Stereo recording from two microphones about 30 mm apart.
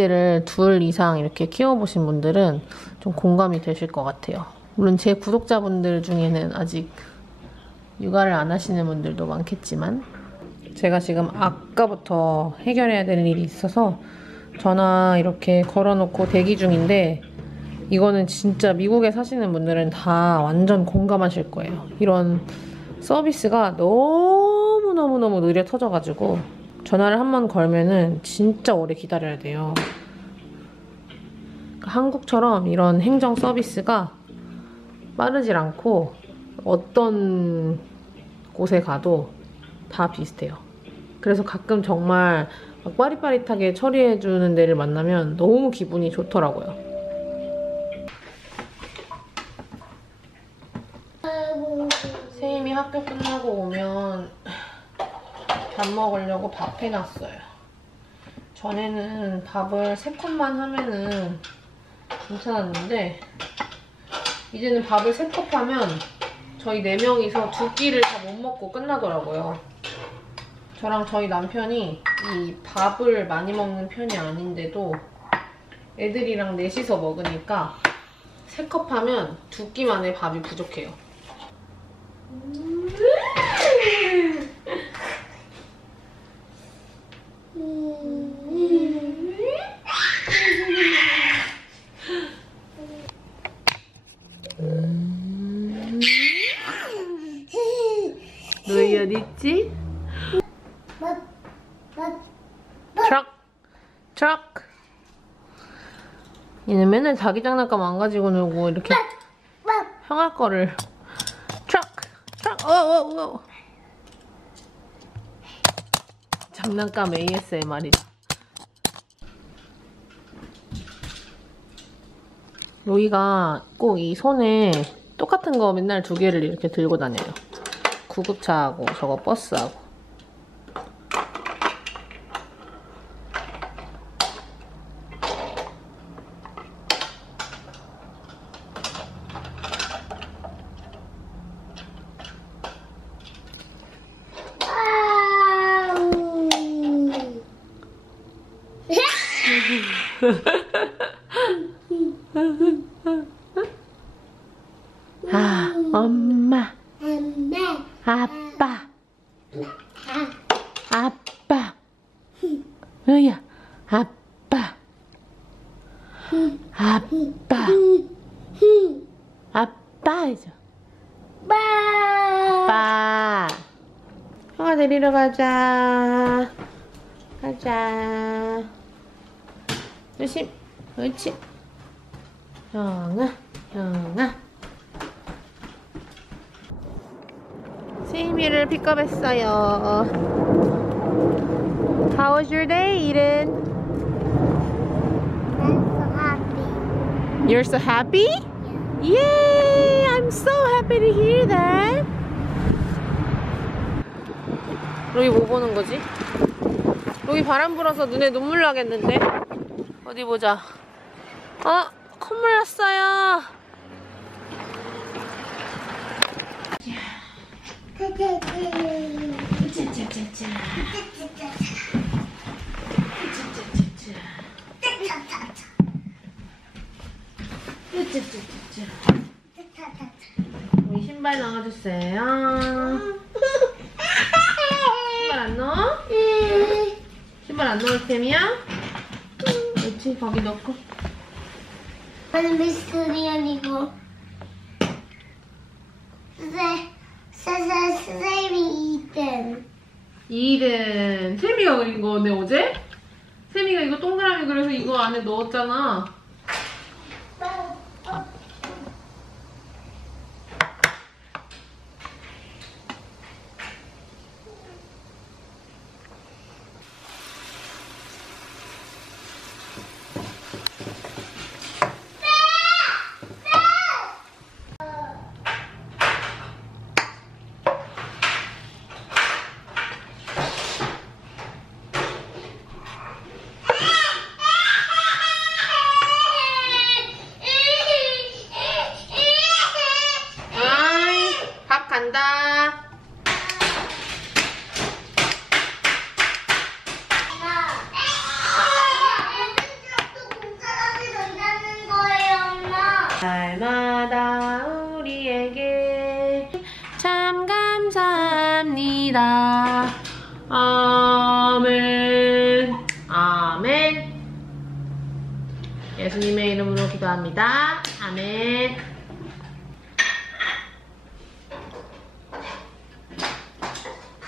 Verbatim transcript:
를 둘 이상 이렇게 키워보신 분들은 좀 공감이 되실 것 같아요. 물론 제 구독자분들 중에는 아직 육아를 안 하시는 분들도 많겠지만 제가 지금 아까부터 해결해야 될 일이 있어서 전화 이렇게 걸어놓고 대기 중인데, 이거는 진짜 미국에 사시는 분들은 다 완전 공감하실 거예요. 이런 서비스가 너무너무너무 느려 터져가지고 전화를 한번 걸면은 진짜 오래 기다려야 돼요. 한국처럼 이런 행정 서비스가 빠르질 않고 어떤 곳에 가도 다 비슷해요. 그래서 가끔 정말 막 빠릿빠릿하게 처리해주는 데를 만나면 너무 기분이 좋더라고요. 세임이 학교 끝나고 오면 밥 먹으려고 밥 해놨어요. 전에는 밥을 세 컵만 하면은 괜찮았는데 이제는 밥을 세 컵 하면 저희 네 명이서 두 끼를 다 못 먹고 끝나더라고요. 저랑 저희 남편이 이 밥을 많이 먹는 편이 아닌데도 애들이랑 넷이서 먹으니까 세 컵 하면 두 끼 만에 밥이 부족해요. 너희 어디 있지? 트럭! 트럭! 얘는 맨날 자기 장난감 안 가지고 놀고 이렇게 형아 거를 트럭! 트럭! 어어어! 장난감 에이에스엠알이다. 로이가 꼭 이 손에 똑같은 거 맨날 두 개를 이렇게 들고 다녀요. 구급차하고 저거 버스하고. 아, 엄마, 아빠, 아빠, 뭐야, 아빠, 아빠, 아빠 해줘. 빠. 빠. 형아 데리러 가자. 가자. 조심. 그렇지. 형아, 형아. 세이미를 픽업했어요. How was your day, Eden? I'm so happy. You're so happy? Yeah. Yay! I'm so happy to hear that. 로이 뭐 보는 거지? 로이 바람 불어서 눈에 눈물 나겠는데? 어디 보자. 어? 콧물 났어요. 우리 신발 넣어주세요. 신발 안 넣어? 신발 안 넣을 셈이야? 그렇지, 거기 넣고. 나는 미스터리 아니고 세미 이든. 이든. 세미가 그린 거네 어제? 세미가 이거 동그라미 그려서 이거 안에 넣었잖아. 간다. 날마다 우리에게 참 감사합니다. 아멘. 아멘. 예수님의 이름으로 기도합니다. 아멘.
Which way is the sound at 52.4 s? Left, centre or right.
Centre.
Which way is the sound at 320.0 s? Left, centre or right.
Centre.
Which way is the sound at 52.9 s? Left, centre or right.
Centre.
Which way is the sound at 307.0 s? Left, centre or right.
Left.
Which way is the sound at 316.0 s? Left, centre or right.
Left.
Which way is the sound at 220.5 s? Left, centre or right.
Centre.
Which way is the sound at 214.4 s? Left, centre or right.
Left.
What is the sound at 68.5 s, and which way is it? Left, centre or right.
Speech, centre.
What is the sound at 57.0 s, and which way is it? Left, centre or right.
Speech, centre.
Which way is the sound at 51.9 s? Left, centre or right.
Centre.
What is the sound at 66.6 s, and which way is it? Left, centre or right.
Speech, centre.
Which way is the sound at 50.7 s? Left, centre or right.
Right.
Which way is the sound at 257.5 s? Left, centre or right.
Centre.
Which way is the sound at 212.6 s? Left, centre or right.
Centre.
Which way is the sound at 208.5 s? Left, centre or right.
Right.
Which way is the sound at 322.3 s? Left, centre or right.
Centre.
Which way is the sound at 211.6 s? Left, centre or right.
Centre.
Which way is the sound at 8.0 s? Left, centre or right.
Right.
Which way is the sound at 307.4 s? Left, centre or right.
Left.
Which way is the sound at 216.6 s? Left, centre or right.
Centre.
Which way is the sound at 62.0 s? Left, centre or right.
Centre.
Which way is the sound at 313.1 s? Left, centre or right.
Left.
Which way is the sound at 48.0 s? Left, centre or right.
Centre.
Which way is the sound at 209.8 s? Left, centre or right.
Centre.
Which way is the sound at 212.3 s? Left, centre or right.
Centre.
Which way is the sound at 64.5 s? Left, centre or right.
Centre.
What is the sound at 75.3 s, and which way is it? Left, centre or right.
Dishes, centre.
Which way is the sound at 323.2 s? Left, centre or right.
Centre.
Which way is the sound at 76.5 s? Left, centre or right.
Centre.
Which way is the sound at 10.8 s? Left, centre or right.
Centre.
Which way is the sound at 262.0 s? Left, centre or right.
Centre.